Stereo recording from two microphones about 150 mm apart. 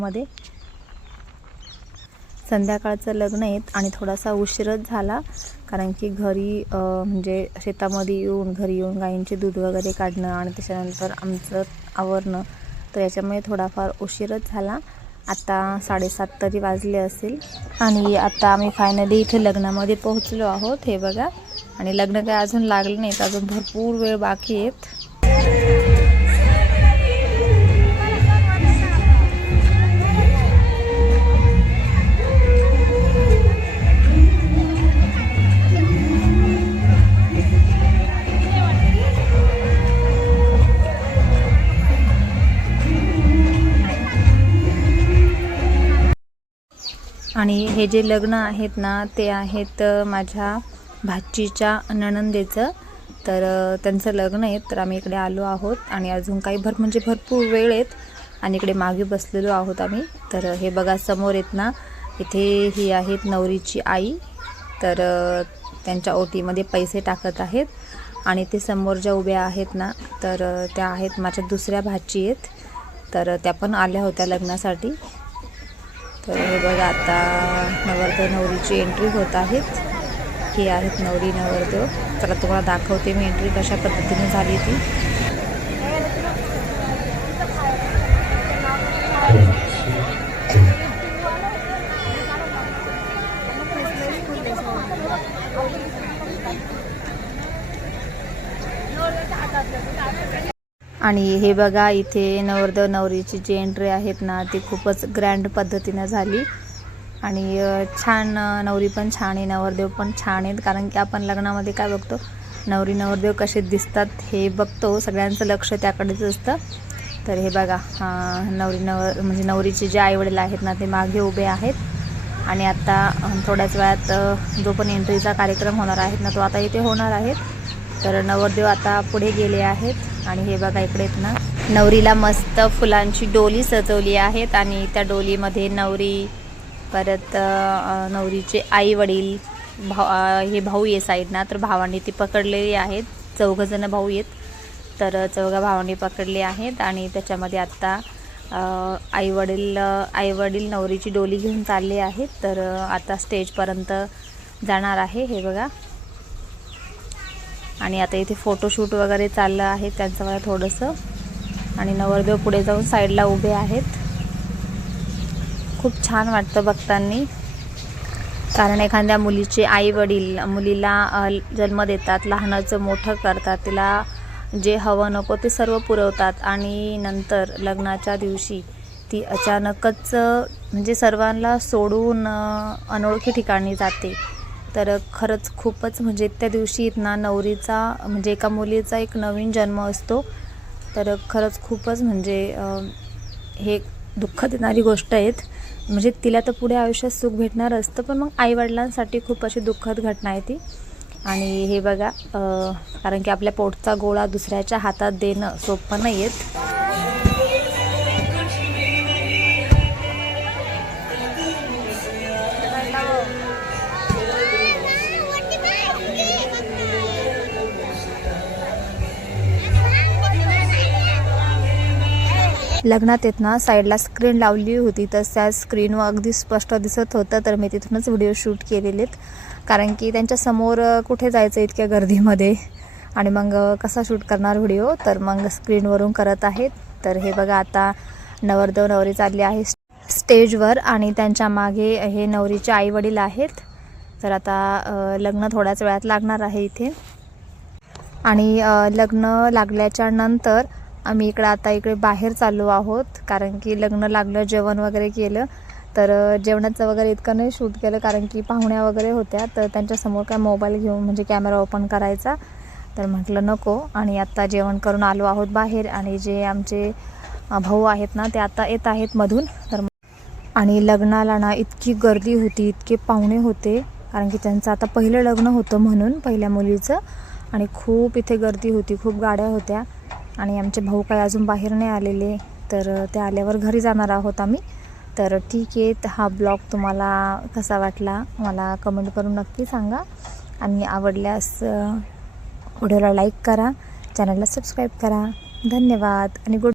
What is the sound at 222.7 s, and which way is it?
Music, 35° right (ahead or behind).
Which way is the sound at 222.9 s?
25° right (ahead or behind).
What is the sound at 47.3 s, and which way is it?
A woman's voice, centre (ahead or behind).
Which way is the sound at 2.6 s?
5° right (ahead or behind).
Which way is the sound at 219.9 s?
75° left (ahead or behind).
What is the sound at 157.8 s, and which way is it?
A woman's voice, centre (ahead or behind).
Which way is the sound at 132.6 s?
5° right (ahead or behind).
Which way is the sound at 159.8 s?
5° right (ahead or behind).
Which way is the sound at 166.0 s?
5° right (ahead or behind).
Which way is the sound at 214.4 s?
75° left (ahead or behind).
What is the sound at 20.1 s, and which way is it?
Speech, centre (ahead or behind).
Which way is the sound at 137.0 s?
10° right (ahead or behind).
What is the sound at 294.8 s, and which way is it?
Speech, 20° right (ahead or behind).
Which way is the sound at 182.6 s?
5° right (ahead or behind).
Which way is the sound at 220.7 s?
75° left (ahead or behind).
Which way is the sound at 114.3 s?
10° right (ahead or behind).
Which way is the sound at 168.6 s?
10° right (ahead or behind).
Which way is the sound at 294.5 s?
Centre (ahead or behind).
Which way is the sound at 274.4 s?
20° right (ahead or behind).